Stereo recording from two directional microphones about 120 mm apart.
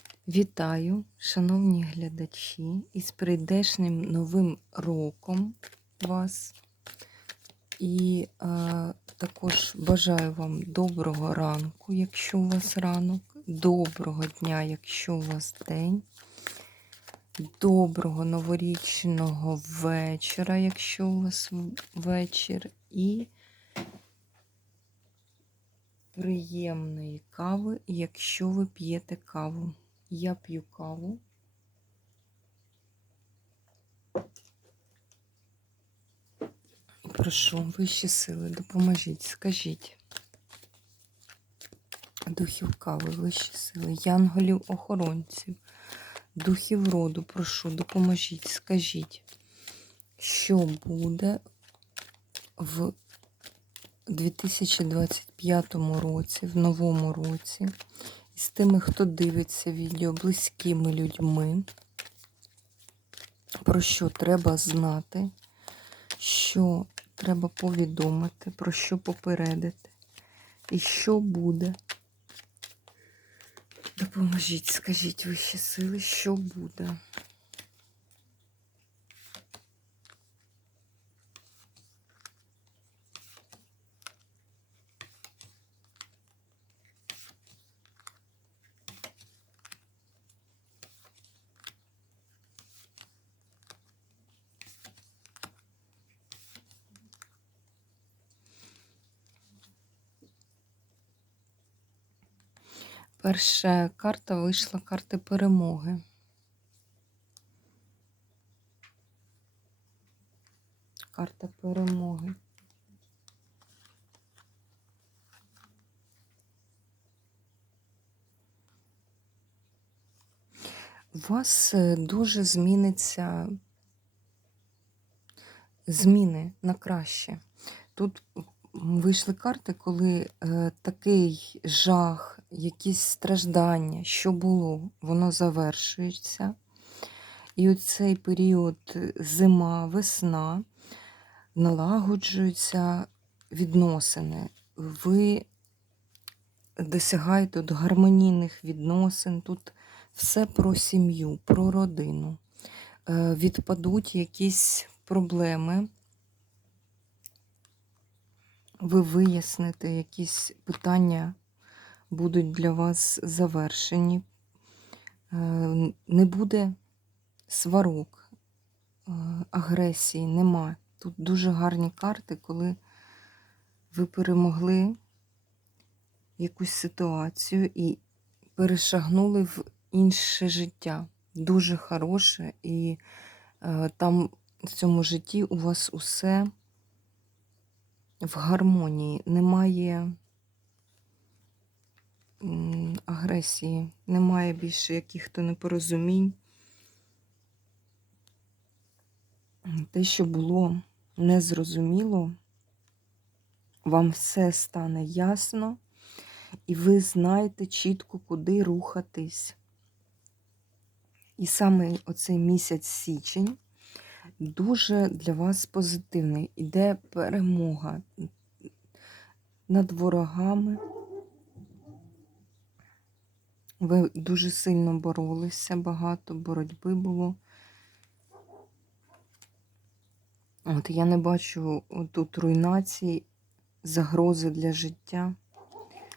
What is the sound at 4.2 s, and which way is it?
Speech, 20° right (ahead or behind).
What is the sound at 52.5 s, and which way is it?
Speech, 40° right (ahead or behind).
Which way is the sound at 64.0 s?
40° right (ahead or behind).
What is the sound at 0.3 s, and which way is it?
Speech, 5° right (ahead or behind).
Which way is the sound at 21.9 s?
15° left (ahead or behind).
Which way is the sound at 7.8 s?
35° right (ahead or behind).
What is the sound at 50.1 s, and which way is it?
Speech, 30° right (ahead or behind).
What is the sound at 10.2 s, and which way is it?
Speech, 20° right (ahead or behind).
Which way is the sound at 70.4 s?
20° right (ahead or behind).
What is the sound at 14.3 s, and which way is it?
Speech, 15° right (ahead or behind).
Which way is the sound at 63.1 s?
40° right (ahead or behind).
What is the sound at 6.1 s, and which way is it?
Speech, 25° right (ahead or behind).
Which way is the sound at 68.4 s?
25° right (ahead or behind).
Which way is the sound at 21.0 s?
Centre (ahead or behind).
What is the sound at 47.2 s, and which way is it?
Speech, 5° left (ahead or behind).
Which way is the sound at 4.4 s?
Centre (ahead or behind).